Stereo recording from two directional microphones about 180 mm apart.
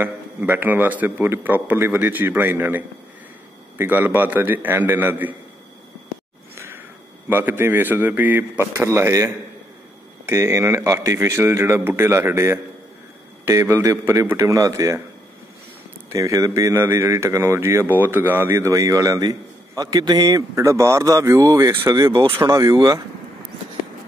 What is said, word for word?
बैठने वास्ते पूरी प्रॉपरली वधिया चीज़ बनाई इन्होंने भी गलबात है जी एंड इन्हां दी। बाकी तुसीं वेख सकदे भी पत्थर लाए है ते इन्होंने आर्टिफिशियल जिहड़ा बूटे ला छड़े है, टेबल के उपर ही बूटे बनाते हैं। तो वेख भी इन्हां दी जिहड़ी टैक्नोलॉजी है बहुत गां दी दवाई वालियां दी। बाकी तुसीं जिहड़ा बाहर दा व्यू वेख सकदे हो, बहुत सोहना व्यू है।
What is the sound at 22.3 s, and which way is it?
Speech, 15° right (ahead or behind).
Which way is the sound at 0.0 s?
10° right (ahead or behind).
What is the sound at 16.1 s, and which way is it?
Speech, 20° right (ahead or behind).